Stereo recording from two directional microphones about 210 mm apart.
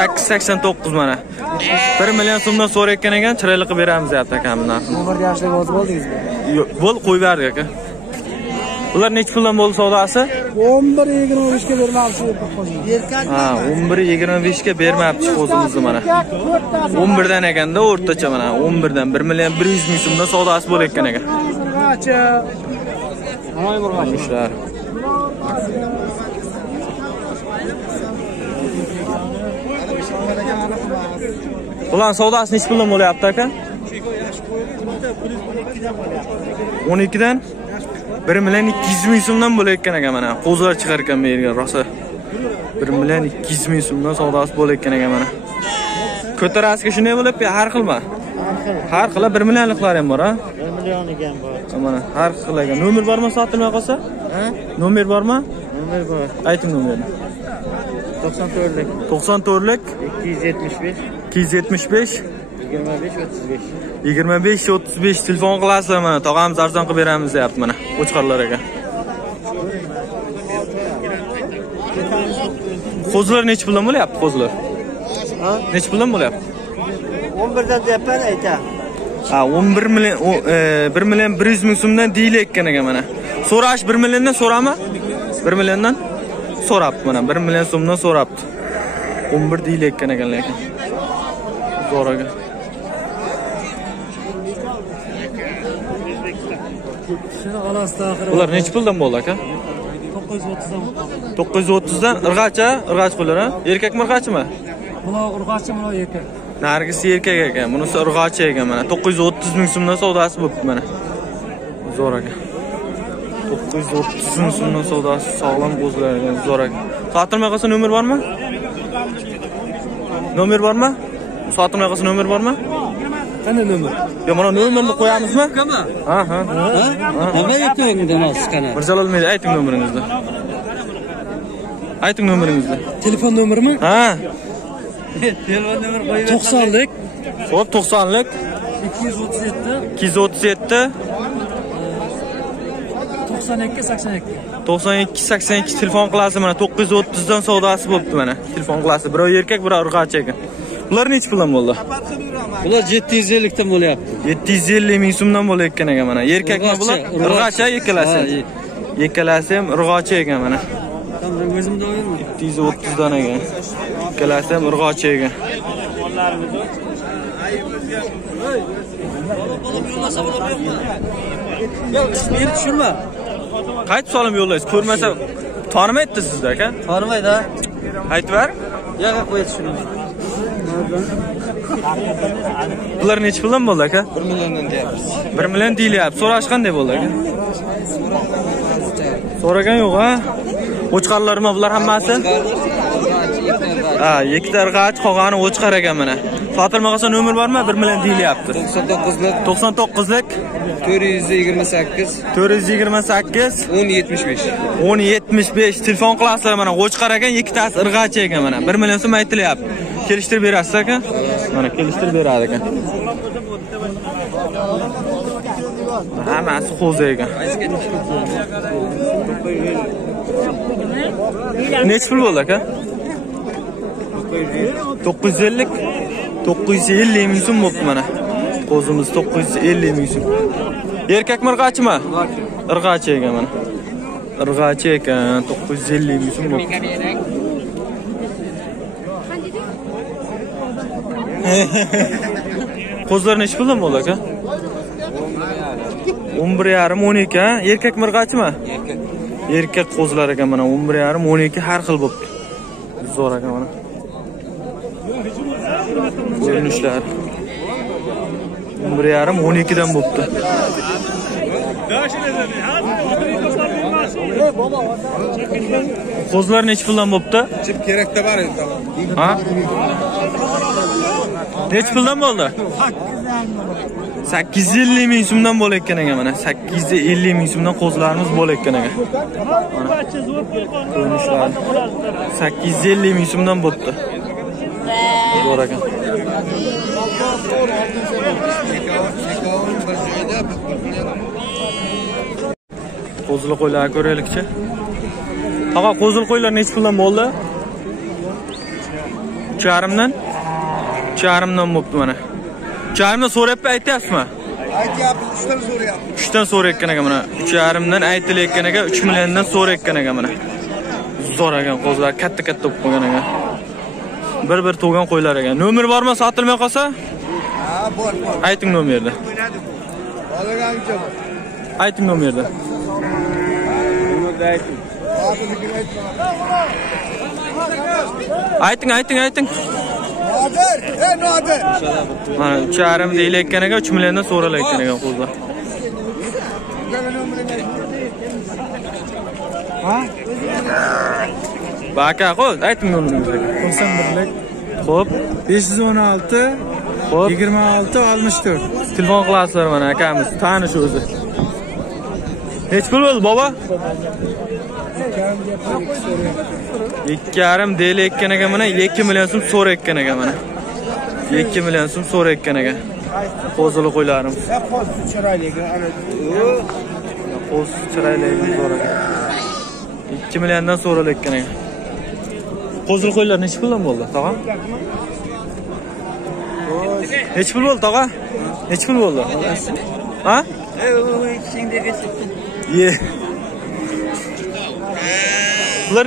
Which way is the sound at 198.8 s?
50° left (ahead or behind).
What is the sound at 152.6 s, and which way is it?
A man's voice, 50° left (ahead or behind).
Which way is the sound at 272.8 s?
40° left (ahead or behind).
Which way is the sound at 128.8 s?
15° left (ahead or behind).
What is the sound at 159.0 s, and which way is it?
A man's voice, centre (ahead or behind).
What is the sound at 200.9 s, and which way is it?
A man's voice, 55° left (ahead or behind).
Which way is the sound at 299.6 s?
10° left (ahead or behind).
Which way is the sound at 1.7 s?
50° left (ahead or behind).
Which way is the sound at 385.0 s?
55° left (ahead or behind).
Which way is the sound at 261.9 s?
60° left (ahead or behind).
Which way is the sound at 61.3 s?
20° right (ahead or behind).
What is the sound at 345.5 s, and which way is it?
A man's voice, 60° right (ahead or behind).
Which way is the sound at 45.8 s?
Centre (ahead or behind).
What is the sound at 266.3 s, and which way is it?
A man's voice, 15° left (ahead or behind).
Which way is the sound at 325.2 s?
45° right (ahead or behind).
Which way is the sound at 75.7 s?
Centre (ahead or behind).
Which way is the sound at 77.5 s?
35° right (ahead or behind).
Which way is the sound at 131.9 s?
5° right (ahead or behind).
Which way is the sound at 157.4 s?
Centre (ahead or behind).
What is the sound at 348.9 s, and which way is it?
Speech, 5° right (ahead or behind).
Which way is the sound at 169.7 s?
45° left (ahead or behind).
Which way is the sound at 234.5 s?
10° right (ahead or behind).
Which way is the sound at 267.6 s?
45° left (ahead or behind).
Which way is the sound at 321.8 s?
20° right (ahead or behind).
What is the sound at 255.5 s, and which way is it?
Chatter, 50° left (ahead or behind).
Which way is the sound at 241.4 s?
30° left (ahead or behind).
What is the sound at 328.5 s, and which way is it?
Speech, centre (ahead or behind).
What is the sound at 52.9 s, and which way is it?
A man's voice, 25° right (ahead or behind).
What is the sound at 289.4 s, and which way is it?
Chatter, 55° left (ahead or behind).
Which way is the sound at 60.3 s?
55° right (ahead or behind).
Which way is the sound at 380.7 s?
45° left (ahead or behind).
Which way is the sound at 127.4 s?
45° left (ahead or behind).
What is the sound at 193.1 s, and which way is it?
Chatter, 45° left (ahead or behind).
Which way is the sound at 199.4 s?
15° right (ahead or behind).